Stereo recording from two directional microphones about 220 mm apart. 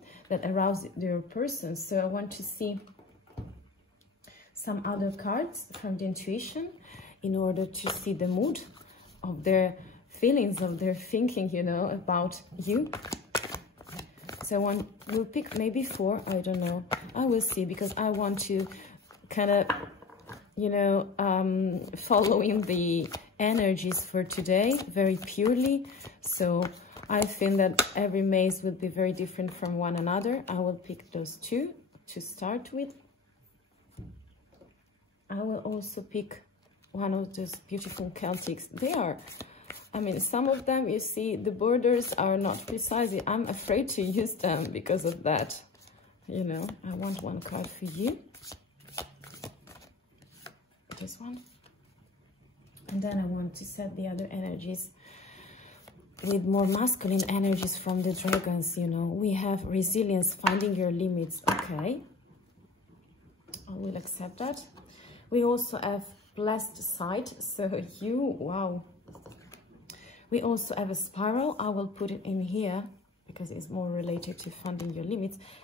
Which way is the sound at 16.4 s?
30° left (ahead or behind).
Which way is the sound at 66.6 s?
Centre (ahead or behind).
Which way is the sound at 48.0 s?
15° left (ahead or behind).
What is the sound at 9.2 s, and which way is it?
Speech, 35° left (ahead or behind).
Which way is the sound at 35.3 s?
40° left (ahead or behind).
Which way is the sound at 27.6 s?
35° left (ahead or behind).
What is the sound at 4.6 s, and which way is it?
A woman's voice, 45° left (ahead or behind).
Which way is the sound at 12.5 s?
10° left (ahead or behind).